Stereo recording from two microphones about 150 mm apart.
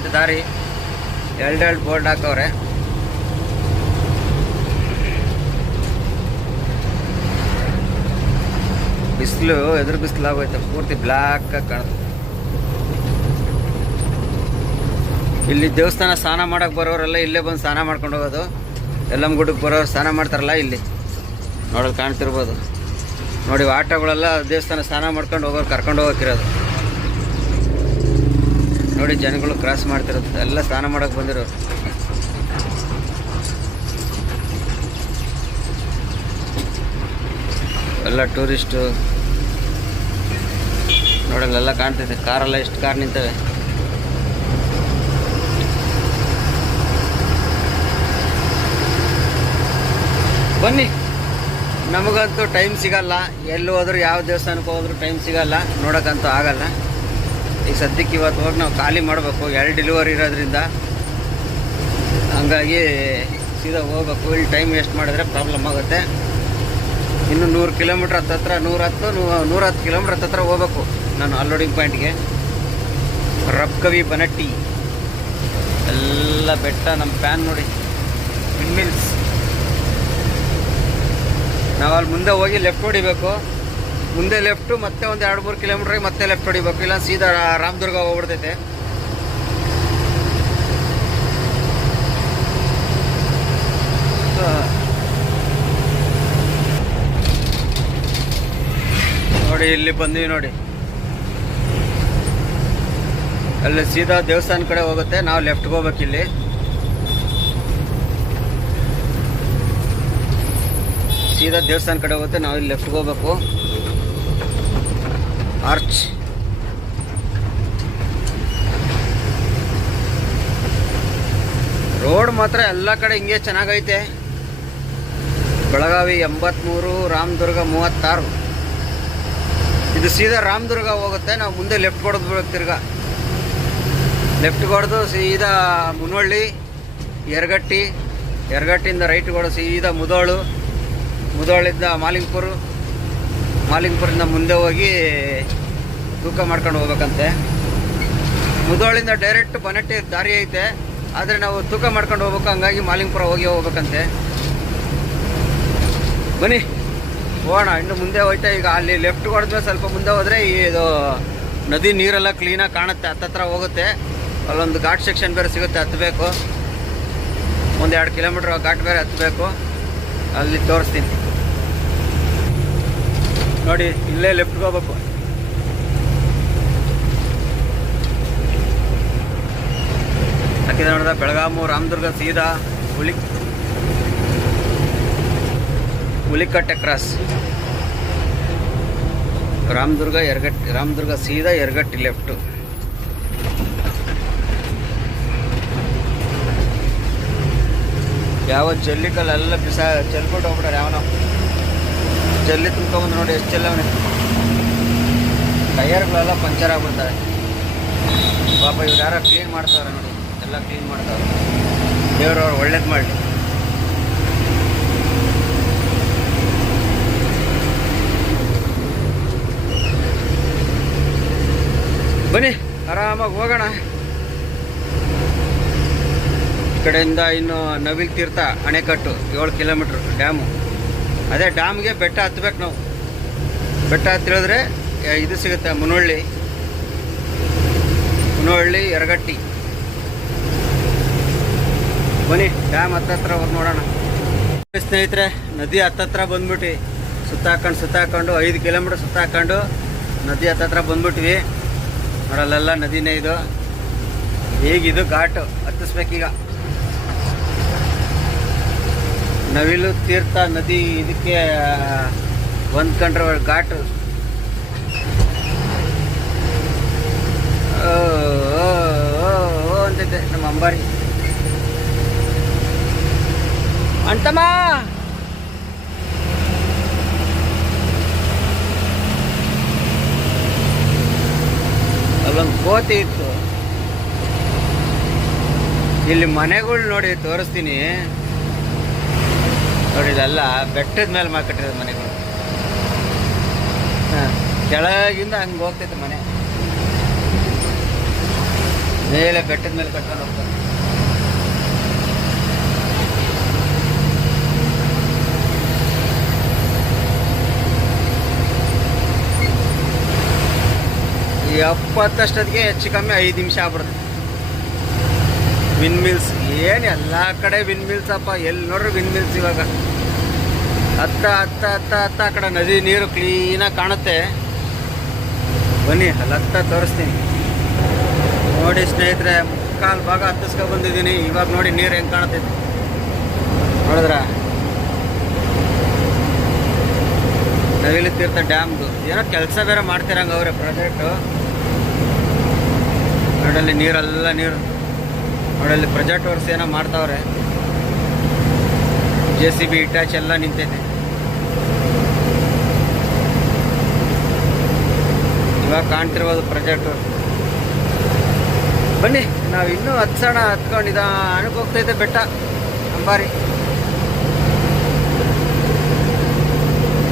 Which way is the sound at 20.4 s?
20° right (ahead or behind).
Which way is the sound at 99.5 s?
10° right (ahead or behind).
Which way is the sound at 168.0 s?
10° right (ahead or behind).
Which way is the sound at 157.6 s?
5° right (ahead or behind).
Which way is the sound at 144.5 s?
10° right (ahead or behind).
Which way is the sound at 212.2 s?
10° right (ahead or behind).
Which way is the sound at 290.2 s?
10° right (ahead or behind).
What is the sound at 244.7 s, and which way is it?
Speech, 5° right (ahead or behind).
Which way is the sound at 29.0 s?
10° right (ahead or behind).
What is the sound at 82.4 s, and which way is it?
Speech, 20° right (ahead or behind).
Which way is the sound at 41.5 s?
20° left (ahead or behind).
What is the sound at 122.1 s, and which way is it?
Vehicle, 5° left (ahead or behind).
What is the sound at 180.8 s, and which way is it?
Speech, 10° right (ahead or behind).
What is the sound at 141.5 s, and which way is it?
Speech, 10° right (ahead or behind).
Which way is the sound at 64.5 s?
20° right (ahead or behind).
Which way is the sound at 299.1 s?
20° right (ahead or behind).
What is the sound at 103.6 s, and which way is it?
Speech, 10° right (ahead or behind).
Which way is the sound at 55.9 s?
5° right (ahead or behind).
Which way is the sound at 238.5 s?
10° right (ahead or behind).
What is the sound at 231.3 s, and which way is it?
Speech, 10° right (ahead or behind).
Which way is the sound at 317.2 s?
5° right (ahead or behind).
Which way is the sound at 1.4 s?
5° right (ahead or behind).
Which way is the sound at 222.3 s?
10° right (ahead or behind).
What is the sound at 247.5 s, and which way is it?
Speech, centre (ahead or behind).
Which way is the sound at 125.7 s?
10° right (ahead or behind).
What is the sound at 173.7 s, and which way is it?
Speech, 5° right (ahead or behind).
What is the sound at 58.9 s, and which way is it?
Speech, 10° right (ahead or behind).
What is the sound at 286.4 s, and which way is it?
Speech, 5° right (ahead or behind).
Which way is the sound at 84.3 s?
20° right (ahead or behind).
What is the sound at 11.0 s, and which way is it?
Speech, centre (ahead or behind).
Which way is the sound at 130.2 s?
15° right (ahead or behind).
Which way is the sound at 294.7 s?
10° right (ahead or behind).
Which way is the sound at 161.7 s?
15° right (ahead or behind).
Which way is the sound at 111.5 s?
10° right (ahead or behind).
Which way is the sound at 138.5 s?
5° right (ahead or behind).